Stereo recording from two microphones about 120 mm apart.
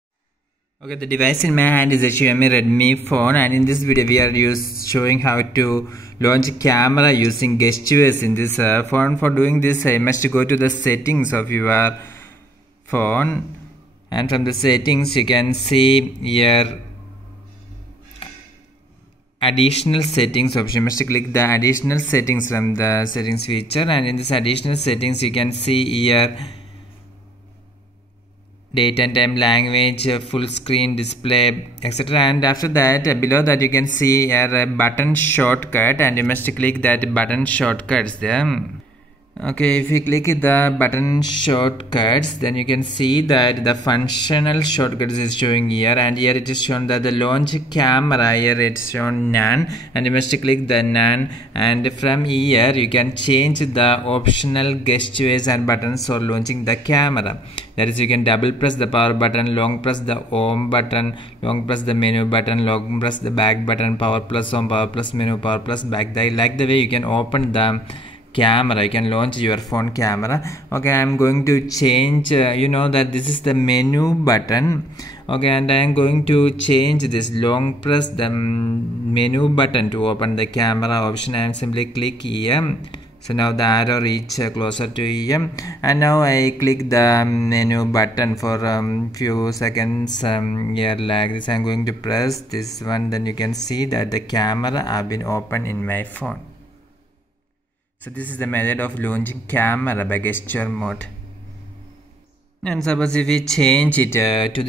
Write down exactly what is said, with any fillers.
Okay, the device in my hand is a Xiaomi Redmi phone, and in this video we are use, showing how to launch camera using gestures in this uh, phone. For doing this, I must go to the settings of your phone, and from the settings you can see here additional settings option. You must click the additional settings from the settings feature, and in this additional settings you can see here date and time, language, full screen display, etc. And after that, below that you can see here a button shortcut, and you must click that button shortcuts there. Okay, if you click the button shortcuts, then you can see that the functional shortcuts is showing here, and here it is shown that the launch camera, here it's shown none, and you must click the none, and from here you can change the optional gestures and buttons for launching the camera. That is, you can double press the power button, long press the home button, long press the menu button, long press the back button, power plus home, power plus menu, power plus back. Like the way you can open the camera, you can launch your phone camera. Okay, I'm going to change, uh, you know that this is the menu button. Okay, and I am going to change this, long press the menu button to open the camera option, and simply click here. So now the arrow reach uh, closer to here, and now I click the menu button for um, few seconds um, here like this. I'm going to press this one, then you can see that the camera have been opened in my phone. So this is the method of launching camera by gesture mode. And suppose if we change it uh, to the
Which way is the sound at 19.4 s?
50° left (ahead or behind).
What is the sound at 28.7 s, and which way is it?
Speech, 45° left (ahead or behind).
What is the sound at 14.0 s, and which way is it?
Speech, 35° left (ahead or behind).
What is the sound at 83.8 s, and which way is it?
Speech, 30° left (ahead or behind).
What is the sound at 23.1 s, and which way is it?
Speech, 45° left (ahead or behind).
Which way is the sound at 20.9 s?
25° left (ahead or behind).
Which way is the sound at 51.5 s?
40° left (ahead or behind).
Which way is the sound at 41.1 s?
40° left (ahead or behind).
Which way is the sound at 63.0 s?
40° left (ahead or behind).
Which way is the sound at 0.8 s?
10° left (ahead or behind).